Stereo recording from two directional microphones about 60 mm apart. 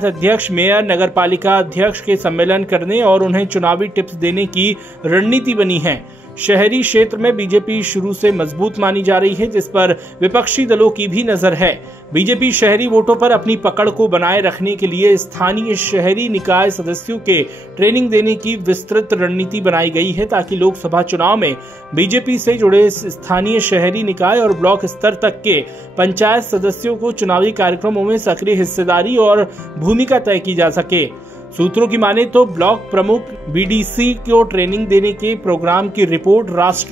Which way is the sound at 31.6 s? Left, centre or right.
Right.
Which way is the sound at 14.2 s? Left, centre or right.
Right.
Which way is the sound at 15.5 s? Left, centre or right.
Right.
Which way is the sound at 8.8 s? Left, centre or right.
Right.